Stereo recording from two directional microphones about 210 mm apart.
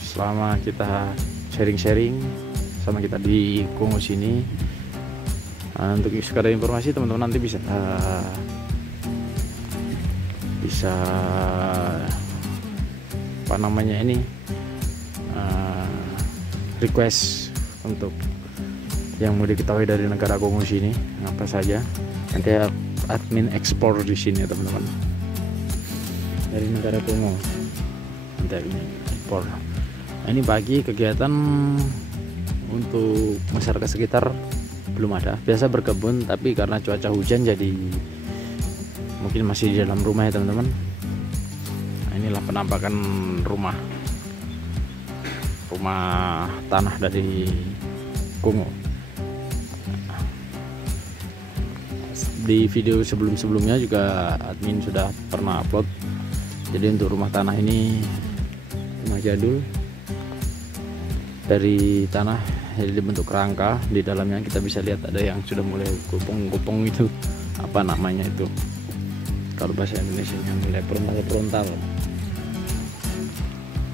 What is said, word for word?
Selama kita sharing-sharing, sama kita di Kongo sini, nah, untuk sekadar informasi teman-teman nanti bisa uh, bisa apa namanya ini uh, request untuk yang mau diketahui dari negara Kongo sini apa saja, nanti admin explore di sini ya teman-teman, dari negara Kongo nanti admin explore. Nah, ini pagi kegiatan untuk masyarakat sekitar belum ada, biasa berkebun, tapi karena cuaca hujan jadi mungkin masih di dalam rumah ya teman-teman. Nah, inilah penampakan rumah rumah tanah dari Kongo. Di video sebelum-sebelumnya juga admin sudah pernah upload. Jadi untuk rumah tanah ini rumah jadul dari tanah, jadi dibentuk kerangka. Di dalamnya kita bisa lihat ada yang sudah mulai gopong-gopong, itu apa namanya itu kalau bahasa Indonesia nya, mulai frontal-frontal.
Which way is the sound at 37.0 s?
15° right (ahead or behind).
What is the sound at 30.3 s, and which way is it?
Speech, 15° right (ahead or behind).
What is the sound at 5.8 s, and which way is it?
Speech, 15° right (ahead or behind).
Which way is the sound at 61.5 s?
20° right (ahead or behind).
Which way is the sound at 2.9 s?
20° right (ahead or behind).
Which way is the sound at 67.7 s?
15° right (ahead or behind).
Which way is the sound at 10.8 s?
20° right (ahead or behind).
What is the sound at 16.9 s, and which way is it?
Mantra, 20° right (ahead or behind).